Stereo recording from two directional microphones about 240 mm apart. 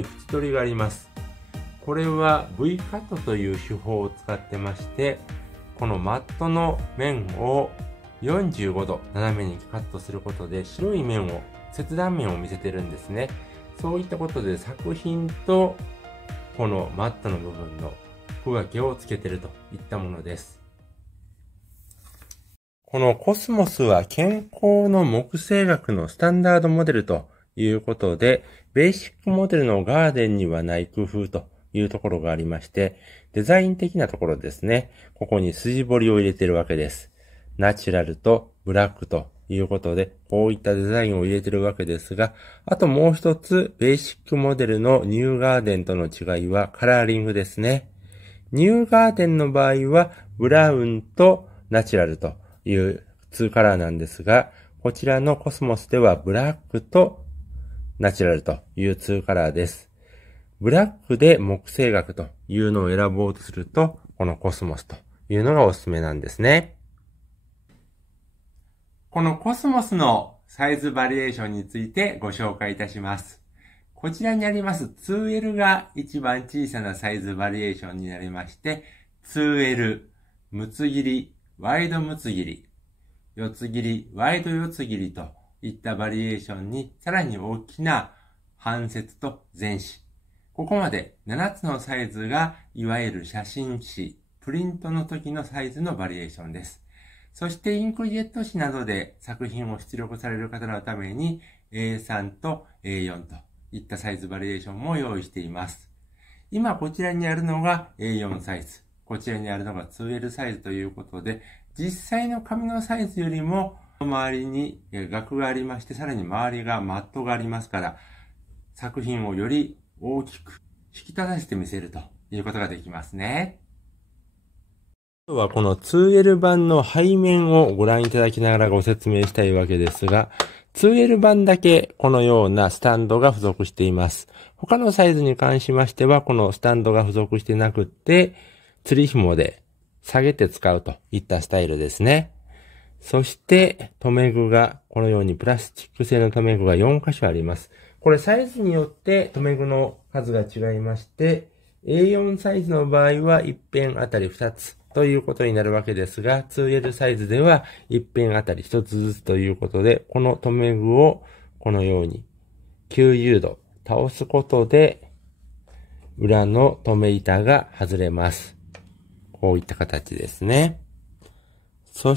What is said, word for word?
縁取りがあります。これは V カットという手法を使ってまして、このマットの面をよんじゅうごど斜めにカットすることで白い面を、切断面を見せてるんですね。そういったことで作品とこのマットの部分の区分けをつけてるといったものです。このコスモスは健康の木星学のスタンダードモデルということで、ベーシックモデルのガーデンにはない工夫というところがありまして、デザイン的なところですね。ここに筋彫りを入れてるわけです。ナチュラルとブラックということで、こういったデザインを入れてるわけですが、あともう一つ、ベーシックモデルのニューガーデンとの違いはカラーリングですね。ニューガーデンの場合は、ブラウンとナチュラルというツーカラーなんですが、こちらのコスモスではブラックとナチュラルというツーカラーです。ブラックで木星学というのを選ぼうとすると、このコスモスというのがおすすめなんですね。このコスモスのサイズバリエーションについてご紹介いたします。こちらにあります ツーエル が一番小さなサイズバリエーションになりまして、ツーエル、むつ切り、ワイドむつ切り、四つ切り、ワイド四つ切りといったバリエーションにさらに大きな半節と全紙。ここまでななつのサイズがいわゆる写真紙、プリントの時のサイズのバリエーションです。そしてインクジェット紙などで作品を出力される方のために エースリー と エーよん といったサイズバリエーションも用意しています。今こちらにあるのが エーよん サイズ、こちらにあるのが ツーエル サイズということで、実際の紙のサイズよりも周りに額がありまして、さらに周りがマットがありますから、作品をより大きく引き立たせて見せるということができますね。今日はこの ツーエル 版の背面をご覧いただきながらご説明したいわけですが、ツーエル 版だけこのようなスタンドが付属しています。他のサイズに関しましてはこのスタンドが付属してなくって、吊り紐で下げて使うといったスタイルですね。そして留め具がこのようにプラスチック製の留め具がよんかしょあります。これサイズによって留め具の数が違いまして、エーよん サイズの場合は一辺あたりふたつということになるわけですが、ツーエル サイズでは一辺あたりひとつずつということで、この留め具をこのようにきゅうじゅうど倒すことで、裏の留め板が外れます。こういった形ですね。そ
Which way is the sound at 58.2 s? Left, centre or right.
Centre.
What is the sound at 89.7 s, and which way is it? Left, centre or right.
Speech, centre.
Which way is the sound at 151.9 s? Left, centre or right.
Left.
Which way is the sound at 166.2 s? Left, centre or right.
Left.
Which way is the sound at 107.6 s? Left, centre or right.
Centre.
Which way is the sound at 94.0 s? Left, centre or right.
Centre.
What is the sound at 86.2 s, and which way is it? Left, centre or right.
Speech, centre.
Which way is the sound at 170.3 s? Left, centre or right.
Left.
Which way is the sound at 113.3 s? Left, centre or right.
Centre.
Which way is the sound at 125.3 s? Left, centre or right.
Left.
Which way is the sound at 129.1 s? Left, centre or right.
Left.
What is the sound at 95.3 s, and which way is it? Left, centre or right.
Speech, centre.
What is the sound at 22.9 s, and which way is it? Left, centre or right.
Speech, centre.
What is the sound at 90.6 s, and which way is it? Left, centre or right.
Speech, centre.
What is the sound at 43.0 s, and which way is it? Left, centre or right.
Speech, centre.